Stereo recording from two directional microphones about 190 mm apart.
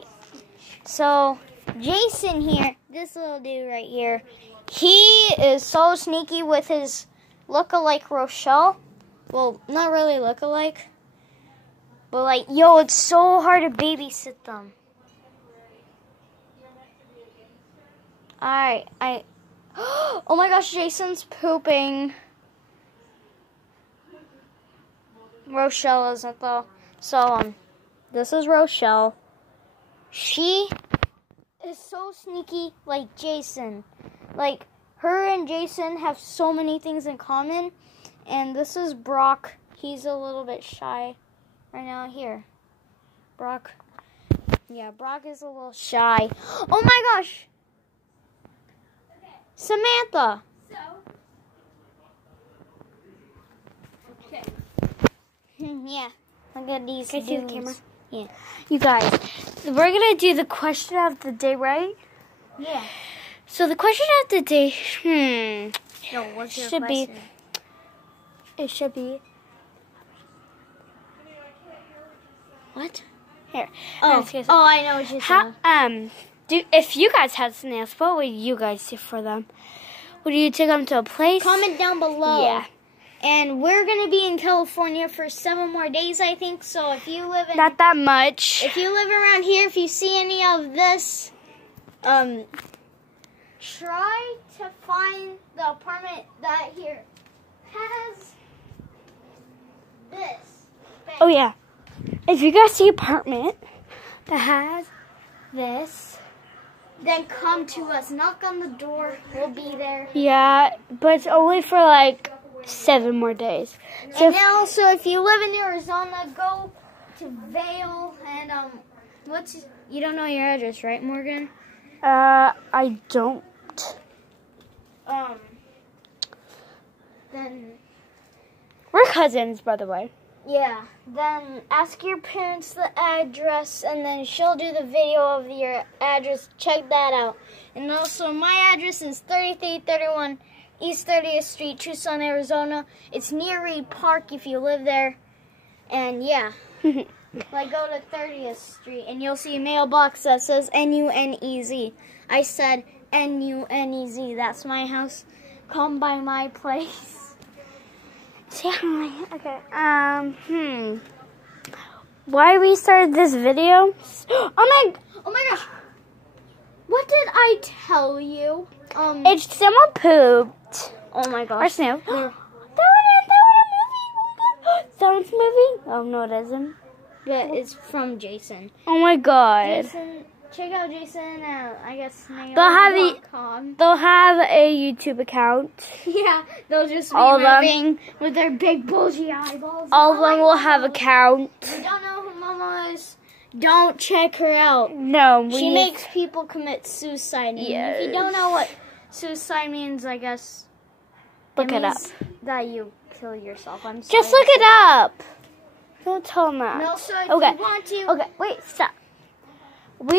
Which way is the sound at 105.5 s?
20° left (ahead or behind).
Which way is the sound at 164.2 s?
30° left (ahead or behind).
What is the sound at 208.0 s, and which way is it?
A woman's voice, centre (ahead or behind).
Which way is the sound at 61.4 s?
Centre (ahead or behind).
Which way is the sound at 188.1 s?
40° right (ahead or behind).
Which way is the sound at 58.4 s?
15° left (ahead or behind).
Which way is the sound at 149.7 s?
25° left (ahead or behind).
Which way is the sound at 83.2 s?
30° left (ahead or behind).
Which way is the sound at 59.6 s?
Centre (ahead or behind).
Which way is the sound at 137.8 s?
45° right (ahead or behind).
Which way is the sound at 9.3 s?
35° right (ahead or behind).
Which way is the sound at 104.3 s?
45° left (ahead or behind).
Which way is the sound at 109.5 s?
15° right (ahead or behind).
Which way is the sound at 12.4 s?
15° left (ahead or behind).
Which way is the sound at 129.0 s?
Centre (ahead or behind).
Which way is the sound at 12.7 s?
Centre (ahead or behind).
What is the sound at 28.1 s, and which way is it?
Speech, 40° left (ahead or behind).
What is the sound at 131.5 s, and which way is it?
Child singing, 25° right (ahead or behind).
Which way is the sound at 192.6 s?
15° left (ahead or behind).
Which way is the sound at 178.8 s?
5° left (ahead or behind).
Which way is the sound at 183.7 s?
5° right (ahead or behind).